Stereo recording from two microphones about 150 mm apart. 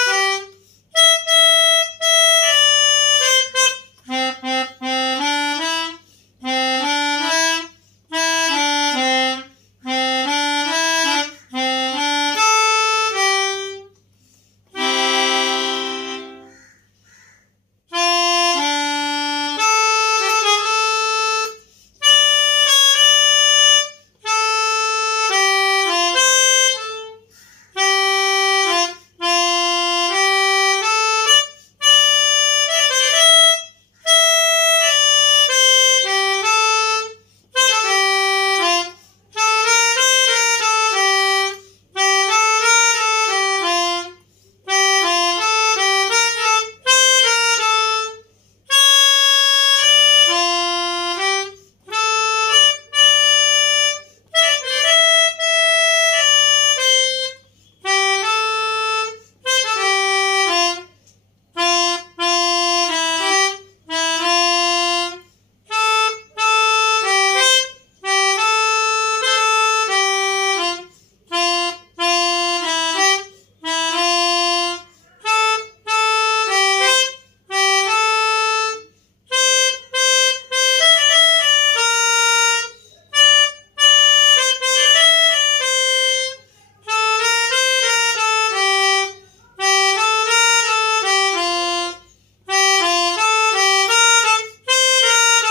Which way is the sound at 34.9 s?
50° left (ahead or behind).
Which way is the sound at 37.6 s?
5° right (ahead or behind).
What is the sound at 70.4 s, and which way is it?
Music, 5° left (ahead or behind).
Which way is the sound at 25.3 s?
Centre (ahead or behind).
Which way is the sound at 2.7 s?
55° left (ahead or behind).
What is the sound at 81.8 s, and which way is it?
Music, centre (ahead or behind).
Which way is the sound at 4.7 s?
5° left (ahead or behind).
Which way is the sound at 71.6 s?
Centre (ahead or behind).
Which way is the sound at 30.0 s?
Centre (ahead or behind).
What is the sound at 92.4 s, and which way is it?
Harmonica, centre (ahead or behind).